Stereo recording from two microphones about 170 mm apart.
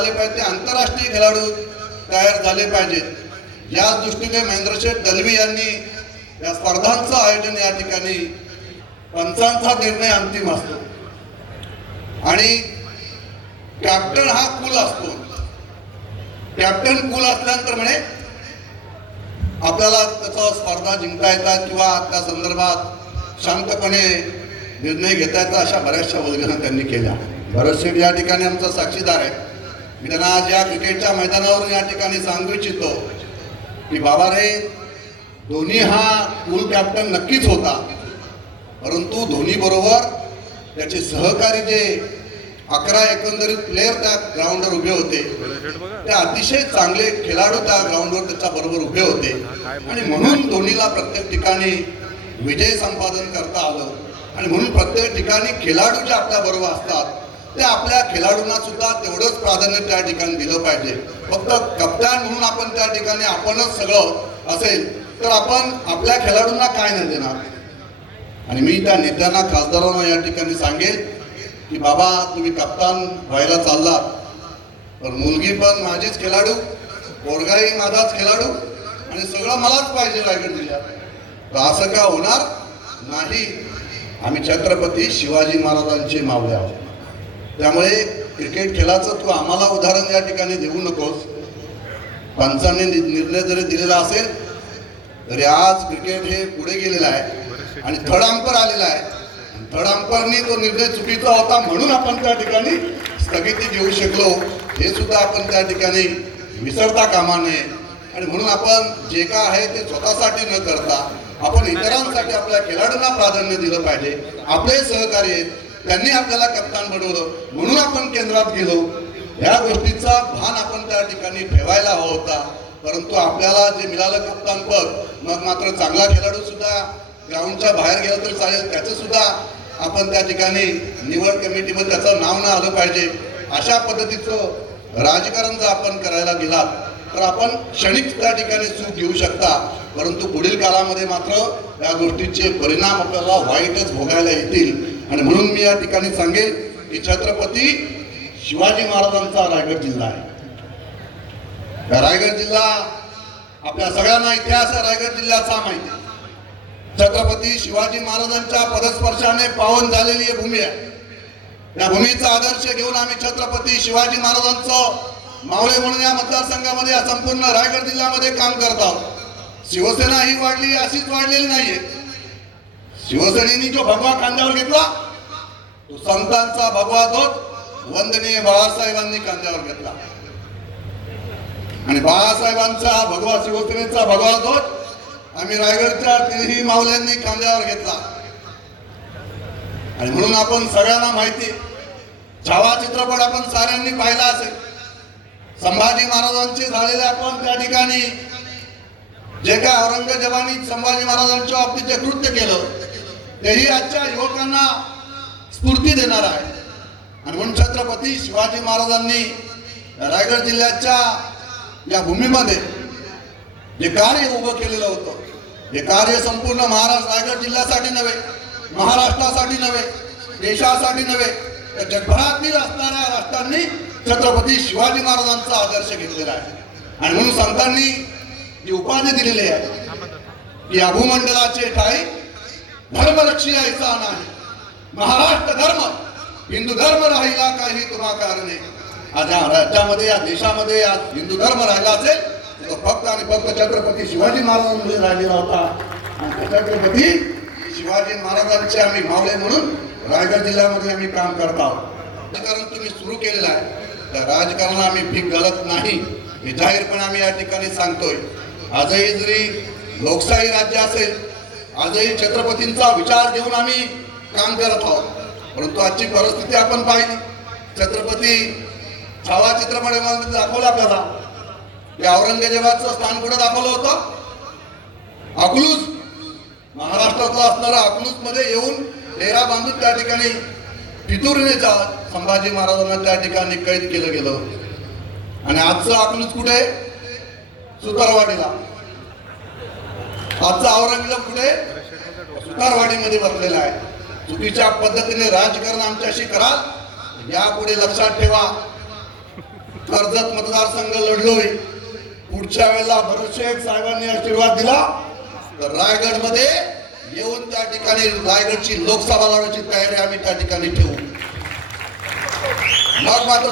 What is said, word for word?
आंतरराष्ट्रीय खेळाडू तयार झाले पाहिजेत। या दृष्टीने महेंद्रशेठ दलवी यांनी या स्पर्धांचं आयोजन या ठिकाणी पंचांचा निर्णय अंतिम असतो आणि कॅप्टन हा कुल असतो। कॅप्टन कुल असल्यानंतर म्हणे आपल्याला त्याचा स्पर्धा जिंकता येतात किंवा त्या संदर्भात शांतपणे निर्णय घेता येतात, अशा बऱ्याचशा वल्गना त्यांनी केल्या। भरतशेठ या ठिकाणी आमचा साक्षीदार आहे। मी त्यांना आज या क्रिकेटच्या मैदानावरून या ठिकाणी सांगू इच्छितो की बाबा रे, धोनी हा कुल कॅप्टन नक्कीच होता, परंतु धोनी बरोबर त्याचे सहकारी जे अकरा एकंदरीत प्लेयर त्या ग्राउंडवर उभे होते, ते अतिशय चांगले खेळाडू त्या ग्राउंडवर त्याच्या बरोबर उभे होते आणि म्हणून धोनीला प्रत्येक ठिकाणी विजय संपादन करता आलं आणि म्हणून प्रत्येक ठिकाणी खेळाडू जे आपल्या बरोबर असतात ते आपल्या खेळाडूंना सुद्धा तेवढंच प्राधान्य त्या ठिकाणी दिलं पाहिजे। फक्त कप्तान म्हणून आपण त्या ठिकाणी आपणच सगळं असेल तर आपण आपल्या खेळाडूंना काय नाही देणार। आणि मी त्या नेत्यांना खासदारांना या ठिकाणी सांगेल की बाबा, तुम्ही कप्तान व्हायला चाललात, पण मुलगी पण माझीच खेळाडू, पोरगाही माझाच खेळाडू आणि सगळं मलाच पाहिजे रायगड जिल्ह्यात, तर असं का होणार नाही। आम्ही छत्रपती शिवाजी महाराजांचे मावळे आहोत, त्यामुळे क्रिकेट खेळाचं तू आम्हाला उदाहरण या ठिकाणी देऊ नकोस। पंचांनी निर्णय जरी दिलेला असेल तरी आज क्रिकेट हे पुढे गेलेलं आहे आणि थर्ड अंपर आलेला आहे। थर्ड अंपरनी तो निर्णय चुकीचा होता म्हणून आपण त्या ठिकाणी स्थगिती घेऊ शकलो, हे सुद्धा आपण त्या ठिकाणी विसरता कामा नये। आणि म्हणून आपण जे काय आहे ते स्वतःसाठी न करता आपण इतरांसाठी आपल्या खेळाडूंना प्राधान्य दिलं पाहिजे। आपले सहकारी आहेत, त्यांनी आपल्याला कप्तान बनवलं म्हणून आपण केंद्रात गेलो, ह्या गोष्टीचा भान आपण त्या ठिकाणी ठेवायला हवा होता। परंतु आपल्याला जे मिळालं कप्तान पद, मग मात्र चांगला खेळाडू सुद्धा ग्राउंडच्या बाहेर गेला तर चालेल, त्याचं सुद्धा आपण त्या ठिकाणी निवड कमिटीमध्ये त्याचं नाव न आलं पाहिजे, अशा पद्धतीचं राजकारण जर आपण करायला गेलात तर आपण क्षणिक त्या ठिकाणी चूक घेऊ शकता, परंतु पुढील काळामध्ये मात्र या गोष्टीचे परिणाम आपल्याला वाईटच भोगायला येतील। आणि म्हणून मी या ठिकाणी सांगेन की छत्रपती शिवाजी महाराजांचा रायगड जिल्हा आहे। रायगड जिल्हा आपल्या सगळ्यांना इतिहास रायगड जिल्ह्याचा माहिती आहे। छत्रपती शिवाजी महाराजांच्या पदस्पर्शाने पावन झालेली ही भूमी आहे। या भूमीचा आदर्श घेऊन आम्ही छत्रपती शिवाजी महाराजांचं मावळे म्हणून या मतदारसंघामध्ये या संपूर्ण रायगड जिल्ह्यामध्ये काम करत आहोत। शिवसेना ही वाढली अशीच वाढलेली नाहीये, शिवसेनेने जो भगवा खांद्यावर घेतला तो संतांचा भगवा ध्वज वंदनीय बाळासाहेबांनी खांद्यावर घेतला आणि बाळासाहेबांचा भगवा शिवसेनेचा भगवा ध्वज आम्ही रायगडच्या तिन्ही माऊल्यांनी खांद्यावर घेतला. आणि म्हणून आपण सगळ्यांना माहिती, छावा चित्रपट आपण साऱ्यांनी पाहिला असेल. संभाजी महाराजांचे झालेले आपण त्या ठिकाणी जे काय औरंगजेबाने संभाजी महाराजांच्या बाबतीत जे कृत्य केलं तेही आजच्या युवकांना स्फूर्ती देणार आहे. आणि म्हणून छत्रपती शिवाजी महाराजांनी रायगड जिल्ह्याच्या या भूमीमध्ये जे कार्य उभं केलेलं होतं, हे कार्य संपूर्ण महाराष्ट्र रायगड जिल्ह्यासाठी नव्हे, महाराष्ट्रासाठी नव्हे, देशासाठी नव्हे, तर जगभरातील असणाऱ्या राष्ट्रांनी छत्रपती शिवाजी महाराजांचा आदर्श घेतलेला आहे. आणि म्हणून संतांनी जी उपाधी दिलेली आहे की या भूमंडलाचे ठाई धर्मरक्षी ऐसा नाही, महाराष्ट्र धर्म हिंदू धर्म राहिला काही तुम्हा कारणे. आज या राज्यामध्ये या देशामध्ये आज हिंदू धर्म राहिला असेल तो फक्त आणि फक्त छत्रपती शिवाजी महाराजांमुळे राहिलेला होता. आणि छत्रपती शिवाजी महाराजांचे आम्ही मावळे म्हणून रायगड जिल्ह्यामध्ये आम्ही काम करत आहोत. राजकारण तुम्ही सुरू केलेलं आहे, त्या राजकारणाला आम्ही भीक घालत नाही हे जाहीरपणे आम्ही या ठिकाणी सांगतोय. आजही जरी लोकशाही राज्य असेल, आजही छत्रपतींचा विचार घेऊन आम्ही काम करत आहोत. परंतु आजची परिस्थिती आपण पाहिली, छत्रपती छावा चित्रपटामध्ये दाखवलं आपल्याला की औरंगजेबाचं स्थान कुठे दाखवलं होतं, अकलूज, महाराष्ट्रातला असणारा अकलूज मध्ये येऊन डेरा बांधून त्या ठिकाणी फितुरीने संभाजी महाराजांना त्या ठिकाणी कैद केलं गेलं. आणि आजचं अकलूज कुठे, सुतारवाडीला. आजचा औरंगजेब कुठे, सुतारवाडीमध्ये बसलेला आहे. चुकीच्या पद्धतीने राजकारण आमच्याशी कराल यापुढे लक्षात ठेवा. कर्जत मतदारसंघ लढलोय, पुढच्या वेळेला भरतशेठ साहेबांनी आशीर्वाद दिला तर रायगड मध्ये येऊन त्या ठिकाणी रायगडची लोकसभा लढवण्याची तयारी आम्ही त्या ठिकाणी ठेवू. मग मात्र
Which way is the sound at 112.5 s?
60° left (ahead or behind).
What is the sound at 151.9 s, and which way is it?
A man's voice, 60° left (ahead or behind).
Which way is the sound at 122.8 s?
60° left (ahead or behind).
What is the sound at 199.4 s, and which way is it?
Speech, 50° left (ahead or behind).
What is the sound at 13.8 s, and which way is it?
A man's voice, 60° left (ahead or behind).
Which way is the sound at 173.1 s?
55° left (ahead or behind).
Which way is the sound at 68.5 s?
60° left (ahead or behind).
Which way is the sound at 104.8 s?
60° left (ahead or behind).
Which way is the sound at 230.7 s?
50° left (ahead or behind).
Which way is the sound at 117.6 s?
60° left (ahead or behind).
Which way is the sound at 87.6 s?
60° left (ahead or behind).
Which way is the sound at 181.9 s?
60° left (ahead or behind).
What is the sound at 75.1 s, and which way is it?
A man's voice, 60° left (ahead or behind).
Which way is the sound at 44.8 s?
55° left (ahead or behind).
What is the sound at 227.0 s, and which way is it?
A man's voice, 50° left (ahead or behind).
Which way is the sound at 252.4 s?
60° left (ahead or behind).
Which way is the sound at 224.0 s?
50° left (ahead or behind).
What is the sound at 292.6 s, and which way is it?
A man's voice, 50° left (ahead or behind).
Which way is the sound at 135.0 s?
60° left (ahead or behind).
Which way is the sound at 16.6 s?
60° left (ahead or behind).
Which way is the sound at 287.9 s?
55° left (ahead or behind).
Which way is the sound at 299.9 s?
50° left (ahead or behind).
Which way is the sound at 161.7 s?
55° left (ahead or behind).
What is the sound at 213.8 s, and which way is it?
A man's voice, 50° left (ahead or behind).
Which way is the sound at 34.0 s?
60° left (ahead or behind).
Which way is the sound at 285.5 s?
55° left (ahead or behind).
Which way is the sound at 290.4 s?
55° left (ahead or behind).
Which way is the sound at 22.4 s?
60° left (ahead or behind).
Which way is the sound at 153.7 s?
60° left (ahead or behind).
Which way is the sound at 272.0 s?
55° left (ahead or behind).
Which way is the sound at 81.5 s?
60° left (ahead or behind).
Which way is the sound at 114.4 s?
60° left (ahead or behind).